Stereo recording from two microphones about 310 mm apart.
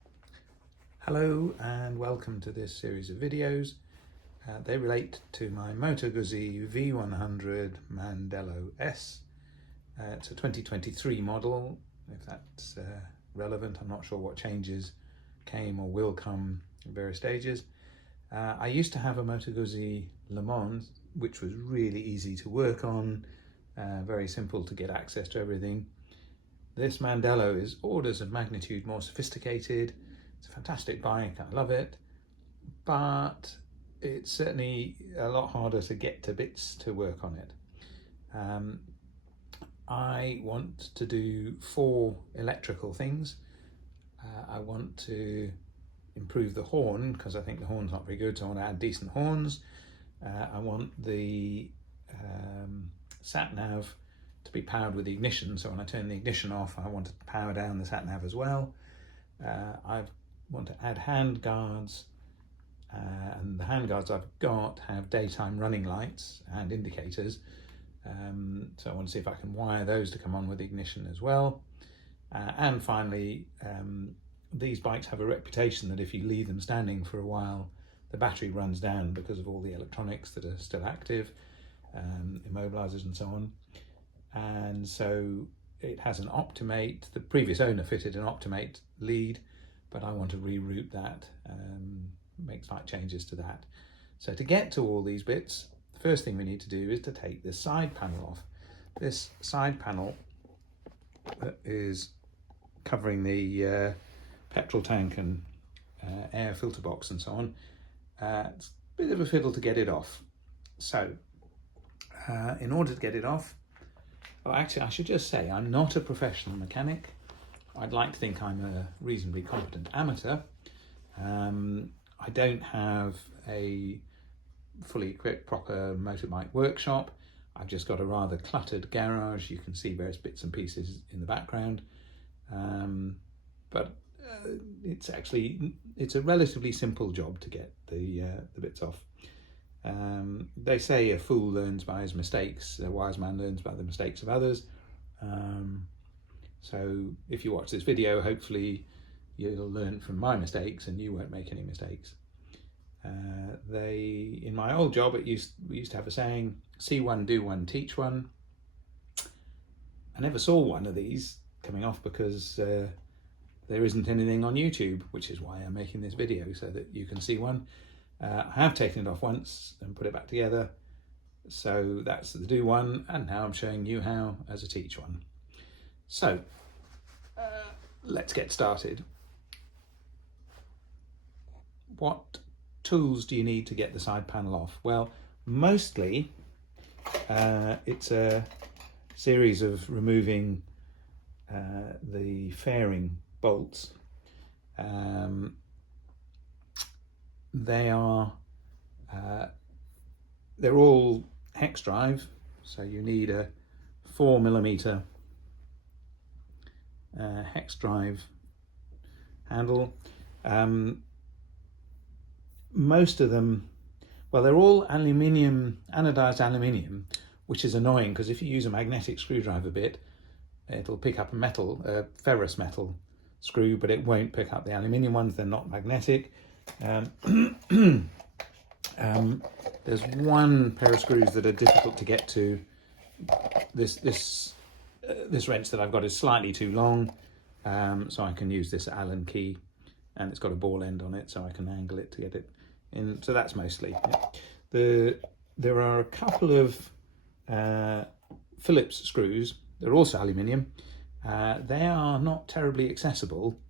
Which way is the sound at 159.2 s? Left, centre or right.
Centre.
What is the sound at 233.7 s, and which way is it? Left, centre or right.
Speech, centre.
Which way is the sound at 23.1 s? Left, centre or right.
Centre.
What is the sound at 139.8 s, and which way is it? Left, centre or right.
Speech, right.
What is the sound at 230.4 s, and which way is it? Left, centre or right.
Speech, centre.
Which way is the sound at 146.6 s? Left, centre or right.
Centre.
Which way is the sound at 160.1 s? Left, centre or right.
Centre.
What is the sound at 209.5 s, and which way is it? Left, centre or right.
Speech, centre.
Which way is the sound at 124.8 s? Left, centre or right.
Centre.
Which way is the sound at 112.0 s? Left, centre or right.
Centre.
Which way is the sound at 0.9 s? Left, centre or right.
Centre.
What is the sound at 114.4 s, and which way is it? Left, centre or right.
Speech, right.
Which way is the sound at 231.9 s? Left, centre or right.
Centre.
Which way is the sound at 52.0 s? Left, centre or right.
Centre.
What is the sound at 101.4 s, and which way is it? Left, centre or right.
Speech, centre.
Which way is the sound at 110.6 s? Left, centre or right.
Centre.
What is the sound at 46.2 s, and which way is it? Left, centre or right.
Speech, centre.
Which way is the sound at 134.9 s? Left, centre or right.
Centre.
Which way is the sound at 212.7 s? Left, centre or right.
Centre.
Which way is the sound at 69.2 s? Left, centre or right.
Centre.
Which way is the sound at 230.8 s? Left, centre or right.
Right.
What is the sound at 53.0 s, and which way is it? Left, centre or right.
Speech, centre.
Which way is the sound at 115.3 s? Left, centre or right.
Centre.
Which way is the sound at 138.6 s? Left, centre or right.
Right.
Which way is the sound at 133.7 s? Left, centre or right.
Centre.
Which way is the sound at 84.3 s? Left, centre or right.
Centre.